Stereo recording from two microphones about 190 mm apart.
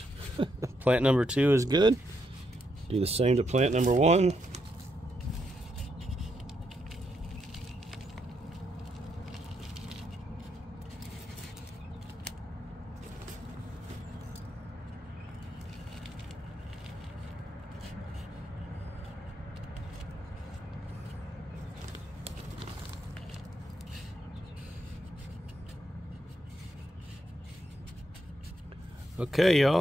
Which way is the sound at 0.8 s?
5° right (ahead or behind).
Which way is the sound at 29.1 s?
Centre (ahead or behind).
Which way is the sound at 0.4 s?
25° right (ahead or behind).